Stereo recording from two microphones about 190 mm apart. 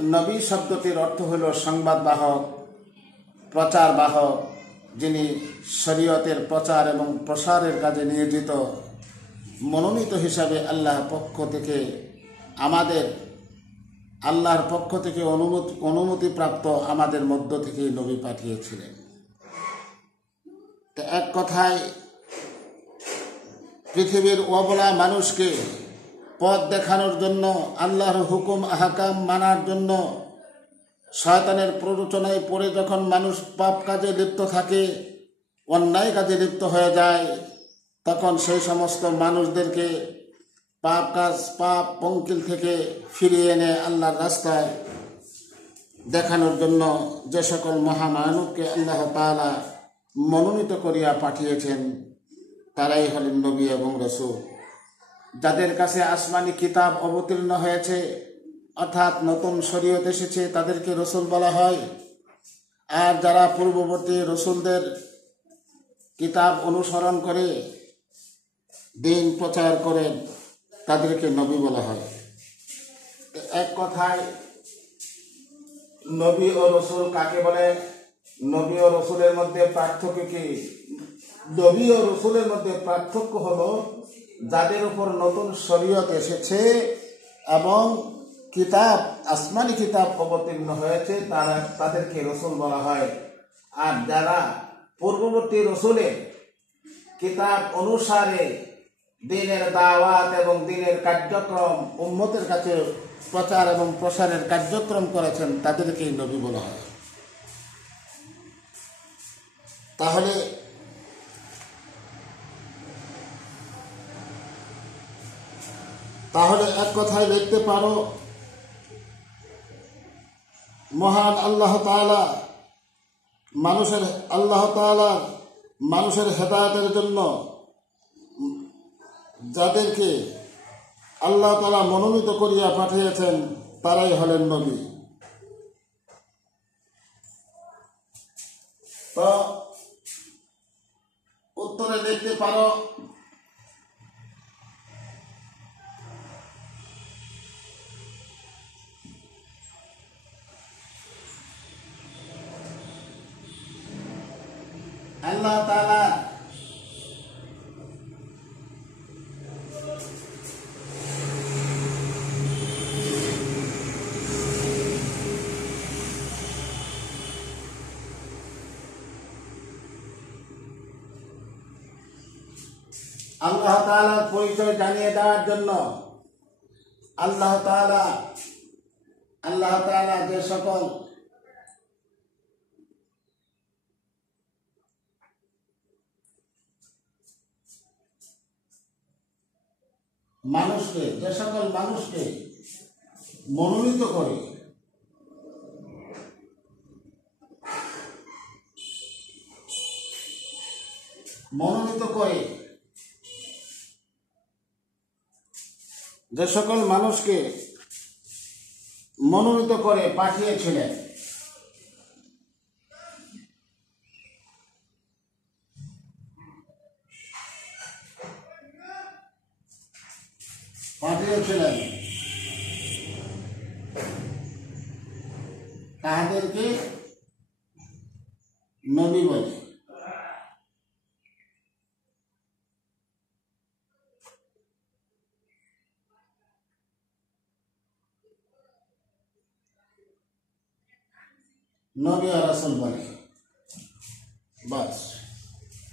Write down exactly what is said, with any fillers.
নবী শব্দটির অর্থ হল সংবাদ বাহক, প্রচার বাহক, যিনি শরীয়তের প্রচার এবং প্রসারের কাজে নিয়োজিত। মনোনীত হিসাবে আল্লাহর পক্ষ থেকে আমাদের আল্লাহর পক্ষ থেকে অনুমতি অনুমতিপ্রাপ্ত আমাদের মধ্য থেকে নবী পাঠিয়েছিলেন। তো এক কথায় পৃথিবীর অবলা মানুষকে পথ দেখানোর জন্য, আল্লাহর হুকুম আহকাম মানার জন্য, শয়তানের প্ররোচনায় পড়ে যখন মানুষ পাপ কাজে লিপ্ত থাকে, অন্যায় কাজে লিপ্ত হয়ে যায়, তখন সেই সমস্ত মানুষদেরকে পাপ কাজ পাপ পঙ্কিল থেকে ফিরিয়ে এনে আল্লাহর রাস্তায় দেখানোর জন্য যে সকল মহামানবকে আল্লাহ তাআলা মনোনীত করিয়া পাঠিয়েছেন তারাই হলেন নবী এবং রাসূল, যাদের কাছে আসমানি কিতাব অবতীর্ণ হয়েছে, অর্থাৎ নতুন শরীয়ত এসেছে, তাদেরকে রাসূল বলা হয়। আর যারা পূর্ববর্তী রাসূলদের কিতাব অনুসরণ করে দিন প্রচার করেন তাদেরকে নবী বলা হয়। এক কথায় নবী ও রাসূল কাকে বলে? নবী ও রাসূলের মধ্যে পার্থক্য কি? নবী ও রাসূলের মধ্যে পার্থক্য হলো যাদের উপর নতুন শরীয়ত এসেছে এবং কিতাব আসমানি কিতাব অবতীর্ণ হয়েছে তারা তাদেরকে রাসূল বলা হয়। আর যারা পূর্ববর্তী রাসূলের কিতাব অনুসারে দিনের দাওয়াত এবং দিনের কার্যক্রম উম্মতের কাছে প্রচার এবং প্রসারের কার্যক্রম করেছেন তাদেরকেই নবী বলা হয়। তাহলে তাহলে এক কথায় দেখতে পারো মহান আল্লাহ তাআলা মানুষের আল্লাহ তাআলা মানুষের হেদায়েতের জন্য যাদেরকে আল্লাহ তাআলা মনোনীত করিয়া পাঠিয়েছেন তারাই হলেন নবী। তো উত্তরে দেখতে পারো আল্লাহ তাআলা আল্লাহ তাআলার পরিচয় জানিয়ে দেওয়ার জন্য আল্লাহ তাআলা আল্লাহ তাআলা যে সকল মানুষকে যে সকল মানুষকে মনোনীত করে মনোনীত করে যে সকল মানুষকে মনোনীত করে পাঠিয়েছিলেন পাঠিয়েছিলেন তাদেরকে নবী বলে। নবী আর রাসূল বলে, বাস।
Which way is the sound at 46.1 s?
Centre (ahead or behind).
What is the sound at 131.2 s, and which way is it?
A man's voice, 15° right (ahead or behind).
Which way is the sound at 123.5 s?
15° right (ahead or behind).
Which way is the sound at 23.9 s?
5° left (ahead or behind).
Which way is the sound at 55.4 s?
5° left (ahead or behind).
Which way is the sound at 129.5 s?
15° right (ahead or behind).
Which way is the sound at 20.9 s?
5° left (ahead or behind).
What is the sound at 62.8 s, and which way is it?
A man's voice, centre (ahead or behind).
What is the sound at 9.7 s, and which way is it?
A man's voice, centre (ahead or behind).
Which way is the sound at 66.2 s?
Centre (ahead or behind).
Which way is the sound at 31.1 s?
Centre (ahead or behind).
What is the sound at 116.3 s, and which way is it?
A man's voice, 15° right (ahead or behind).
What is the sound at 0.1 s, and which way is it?
A man's voice, 10° right (ahead or behind).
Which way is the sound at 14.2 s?
Centre (ahead or behind).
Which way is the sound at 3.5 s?
5° right (ahead or behind).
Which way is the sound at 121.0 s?
15° right (ahead or behind).